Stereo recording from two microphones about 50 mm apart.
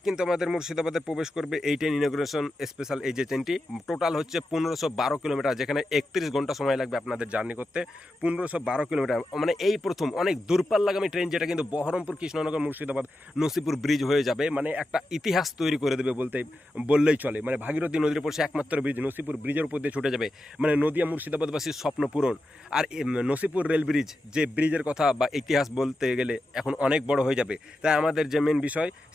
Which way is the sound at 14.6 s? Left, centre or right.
Right.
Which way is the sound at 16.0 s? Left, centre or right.
Right.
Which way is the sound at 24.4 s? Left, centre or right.
Right.